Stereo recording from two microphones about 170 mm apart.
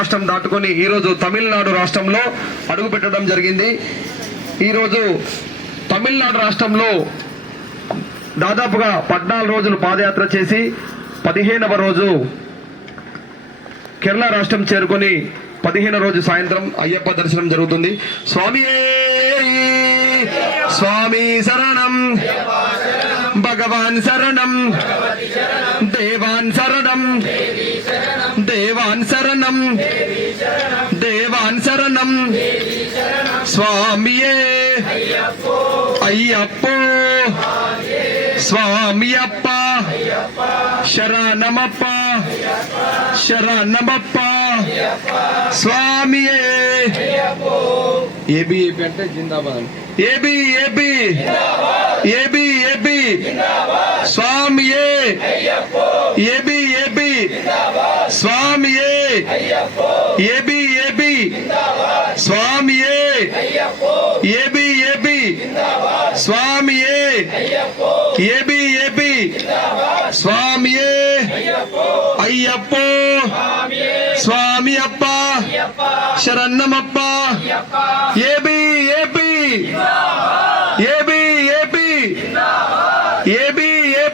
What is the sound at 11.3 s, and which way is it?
A man's voice, centre (ahead or behind).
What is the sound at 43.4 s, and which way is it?
Speech, 35° left (ahead or behind).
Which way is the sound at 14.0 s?
10° right (ahead or behind).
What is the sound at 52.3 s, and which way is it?
Speech, 35° right (ahead or behind).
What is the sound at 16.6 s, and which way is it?
A man's voice, 25° right (ahead or behind).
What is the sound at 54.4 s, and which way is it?
A man's voice, 35° right (ahead or behind).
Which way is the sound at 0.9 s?
5° right (ahead or behind).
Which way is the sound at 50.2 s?
10° right (ahead or behind).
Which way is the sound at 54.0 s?
10° right (ahead or behind).